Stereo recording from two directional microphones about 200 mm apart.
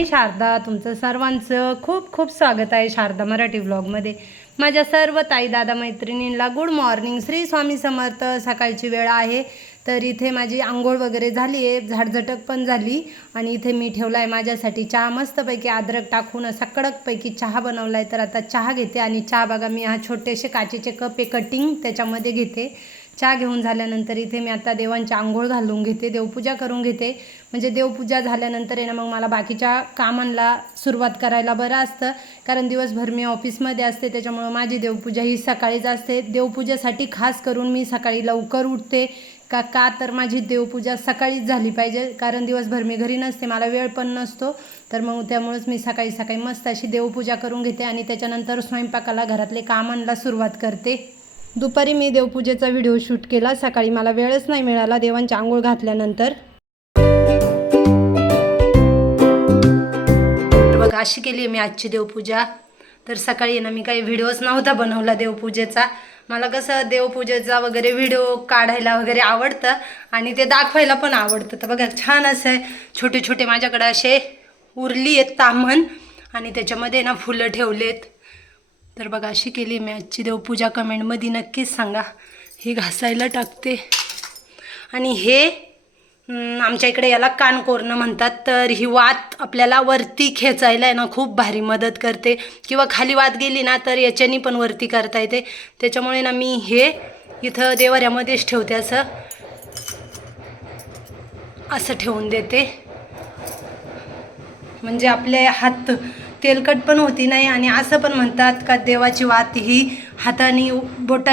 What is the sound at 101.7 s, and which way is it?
A woman's voice, centre (ahead or behind).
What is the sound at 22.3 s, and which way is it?
A woman's voice, 20° right (ahead or behind).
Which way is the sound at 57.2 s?
5° left (ahead or behind).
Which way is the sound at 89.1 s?
5° left (ahead or behind).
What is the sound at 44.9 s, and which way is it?
Speech, 15° right (ahead or behind).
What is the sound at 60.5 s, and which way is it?
A woman's voice, centre (ahead or behind).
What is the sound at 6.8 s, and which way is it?
A woman's voice, 15° right (ahead or behind).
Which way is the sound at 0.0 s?
10° right (ahead or behind).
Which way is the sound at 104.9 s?
5° left (ahead or behind).